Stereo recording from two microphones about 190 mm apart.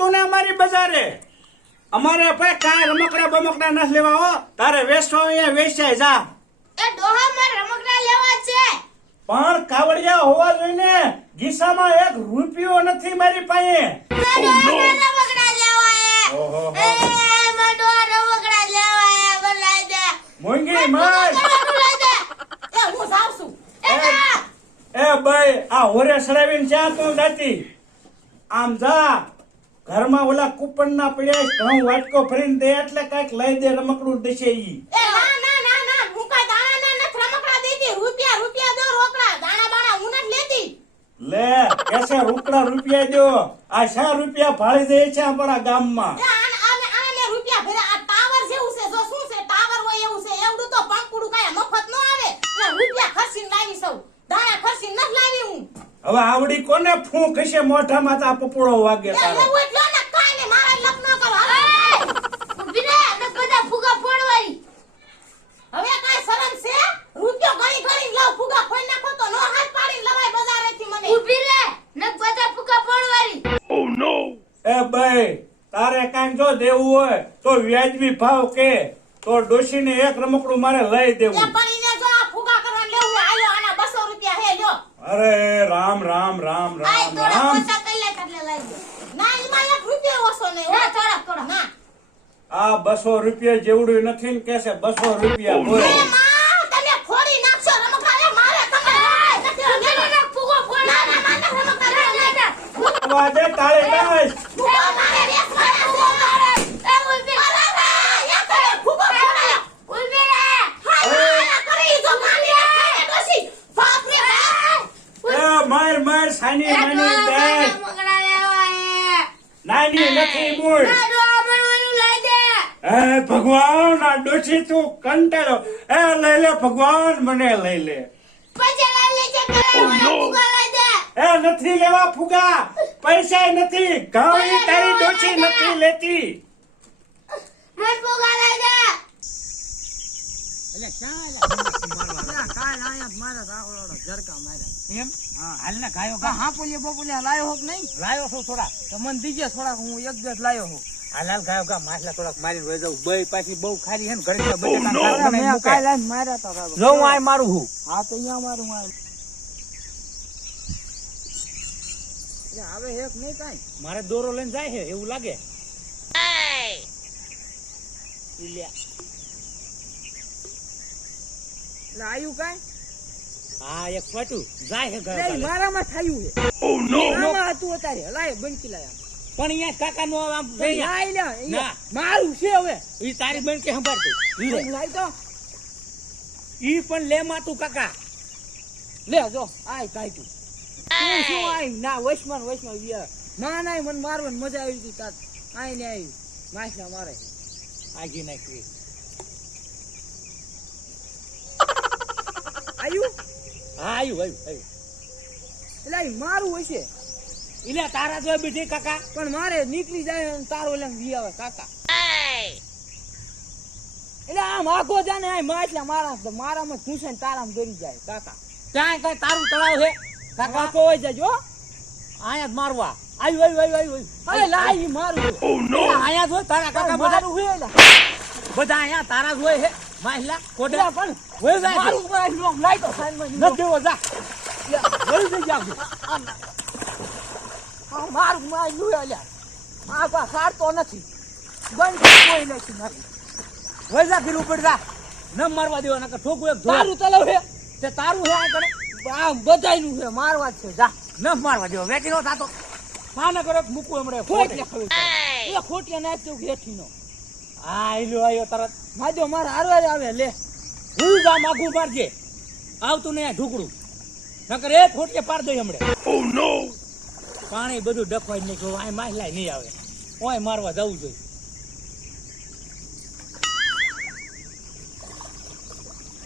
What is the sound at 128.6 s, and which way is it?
Child singing, 15° left (ahead or behind).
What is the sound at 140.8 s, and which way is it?
Speech, 25° left (ahead or behind).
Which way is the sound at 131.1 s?
5° right (ahead or behind).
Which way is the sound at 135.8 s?
5° right (ahead or behind).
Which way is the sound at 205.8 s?
15° right (ahead or behind).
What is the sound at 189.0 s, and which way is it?
Speech, centre (ahead or behind).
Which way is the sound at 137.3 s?
10° left (ahead or behind).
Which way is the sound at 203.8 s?
5° right (ahead or behind).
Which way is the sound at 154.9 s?
Centre (ahead or behind).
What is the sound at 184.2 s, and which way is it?
Speech, centre (ahead or behind).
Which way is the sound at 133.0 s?
5° right (ahead or behind).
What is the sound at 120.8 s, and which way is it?
Child singing, 10° left (ahead or behind).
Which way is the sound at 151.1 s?
15° left (ahead or behind).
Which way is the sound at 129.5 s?
10° left (ahead or behind).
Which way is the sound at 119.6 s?
Centre (ahead or behind).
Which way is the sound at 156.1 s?
10° right (ahead or behind).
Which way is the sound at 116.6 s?
Centre (ahead or behind).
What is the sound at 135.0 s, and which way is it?
Speech, 10° left (ahead or behind).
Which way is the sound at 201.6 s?
Centre (ahead or behind).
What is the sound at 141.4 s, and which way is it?
Cricket, centre (ahead or behind).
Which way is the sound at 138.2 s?
10° left (ahead or behind).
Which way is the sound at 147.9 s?
15° left (ahead or behind).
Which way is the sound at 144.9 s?
10° left (ahead or behind).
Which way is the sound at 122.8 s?
5° right (ahead or behind).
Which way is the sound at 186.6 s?
Centre (ahead or behind).